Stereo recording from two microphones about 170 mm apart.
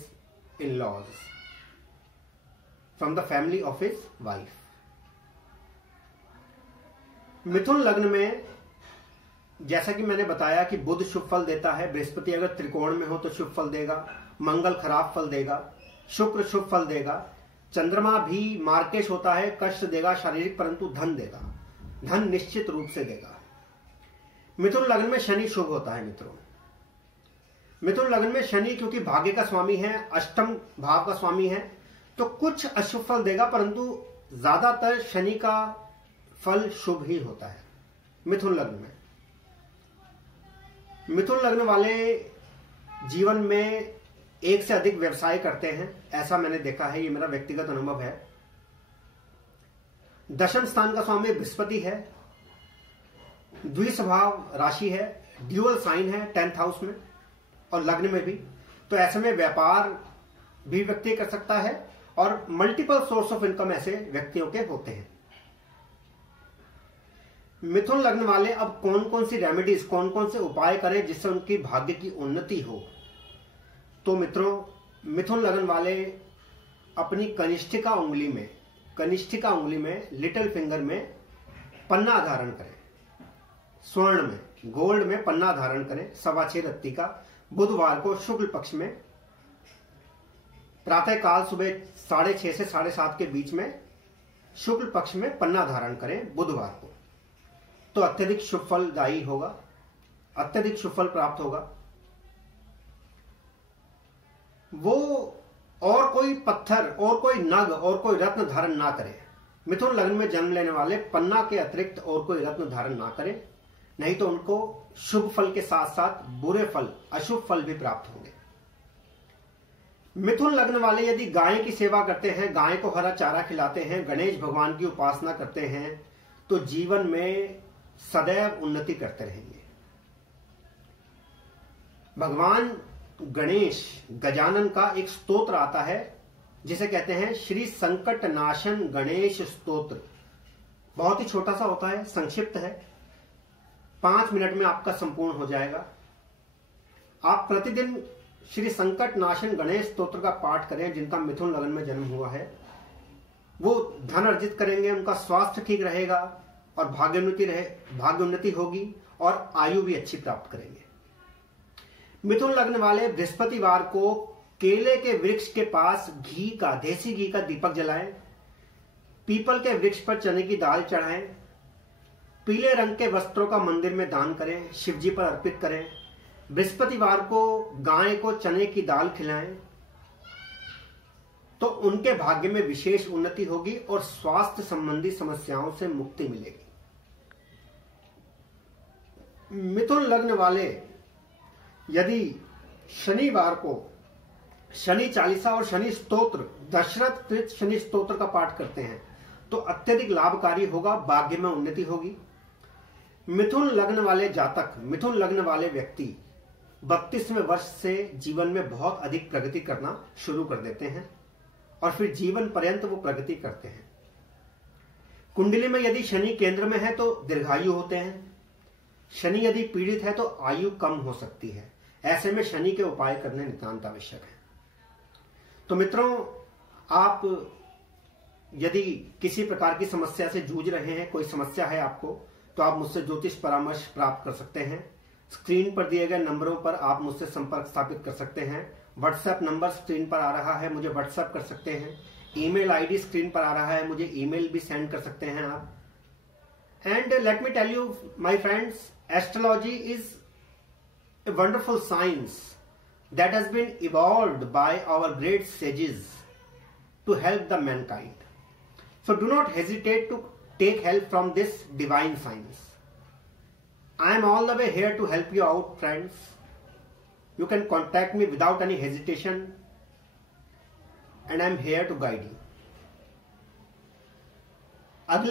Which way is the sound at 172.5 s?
25° right (ahead or behind).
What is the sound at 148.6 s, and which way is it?
Speech, 25° right (ahead or behind).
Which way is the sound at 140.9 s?
25° right (ahead or behind).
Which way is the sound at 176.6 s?
25° right (ahead or behind).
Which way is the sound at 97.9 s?
25° right (ahead or behind).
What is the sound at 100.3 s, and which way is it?
Speech, 25° right (ahead or behind).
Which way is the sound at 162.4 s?
25° right (ahead or behind).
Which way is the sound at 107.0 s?
25° right (ahead or behind).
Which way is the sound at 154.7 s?
25° right (ahead or behind).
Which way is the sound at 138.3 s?
25° right (ahead or behind).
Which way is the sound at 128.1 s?
25° right (ahead or behind).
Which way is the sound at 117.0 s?
25° right (ahead or behind).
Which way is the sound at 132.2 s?
25° right (ahead or behind).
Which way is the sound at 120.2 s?
25° right (ahead or behind).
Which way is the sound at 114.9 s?
25° right (ahead or behind).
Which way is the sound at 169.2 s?
25° right (ahead or behind).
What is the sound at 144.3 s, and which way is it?
Speech, 25° right (ahead or behind).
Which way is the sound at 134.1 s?
25° right (ahead or behind).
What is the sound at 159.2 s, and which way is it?
Speech, 25° right (ahead or behind).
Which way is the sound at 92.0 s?
25° right (ahead or behind).